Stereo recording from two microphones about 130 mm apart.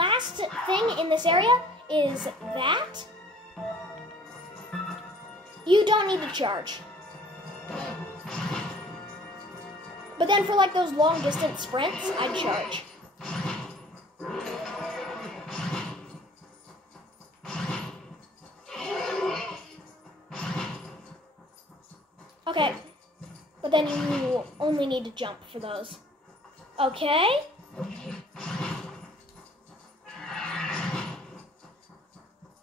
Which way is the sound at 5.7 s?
35° right (ahead or behind).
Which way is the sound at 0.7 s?
40° right (ahead or behind).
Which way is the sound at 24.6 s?
40° right (ahead or behind).